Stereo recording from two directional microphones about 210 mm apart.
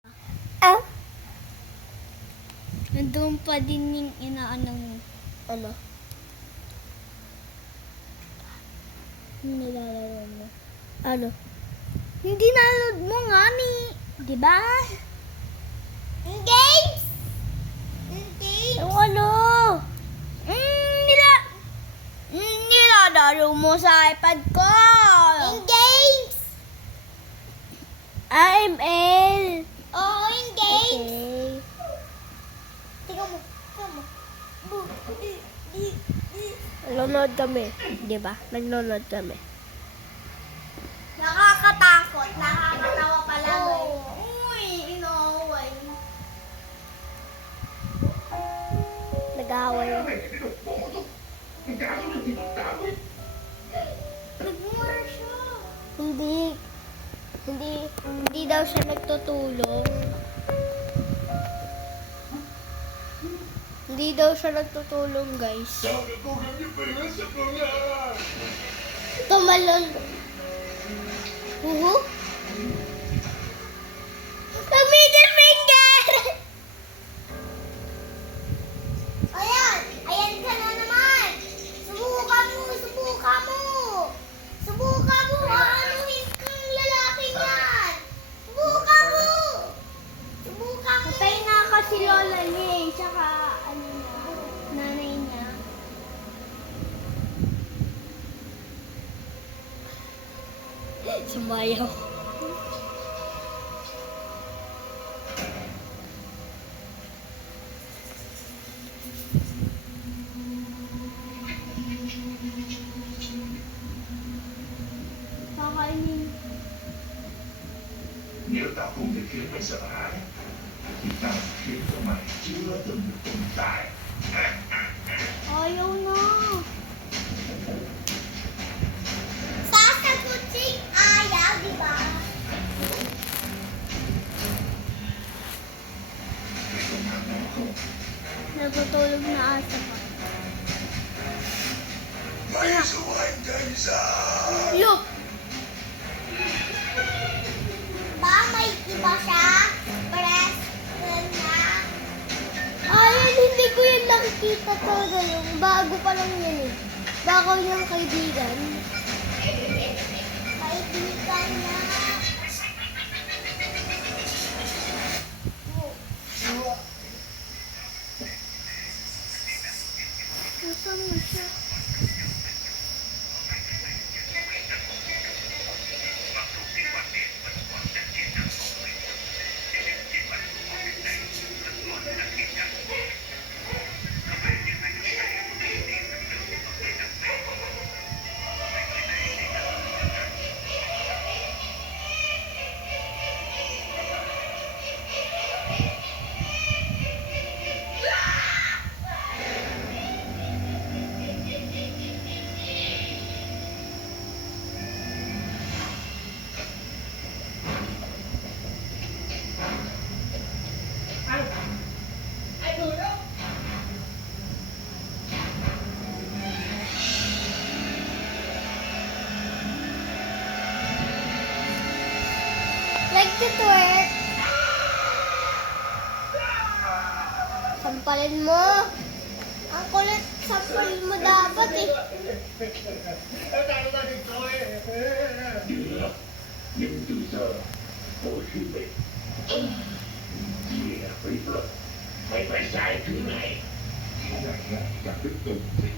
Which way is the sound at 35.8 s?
5° left (ahead or behind).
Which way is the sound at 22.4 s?
60° left (ahead or behind).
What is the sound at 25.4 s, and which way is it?
Child singing, 20° left (ahead or behind).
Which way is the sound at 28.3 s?
Centre (ahead or behind).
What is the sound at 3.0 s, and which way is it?
A child's voice, 45° left (ahead or behind).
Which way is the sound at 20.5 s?
35° left (ahead or behind).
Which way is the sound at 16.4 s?
25° left (ahead or behind).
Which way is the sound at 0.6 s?
10° right (ahead or behind).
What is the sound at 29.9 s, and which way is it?
Child singing, 25° left (ahead or behind).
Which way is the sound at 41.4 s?
80° left.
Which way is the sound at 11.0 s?
40° left (ahead or behind).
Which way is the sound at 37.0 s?
10° right (ahead or behind).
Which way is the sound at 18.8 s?
5° left (ahead or behind).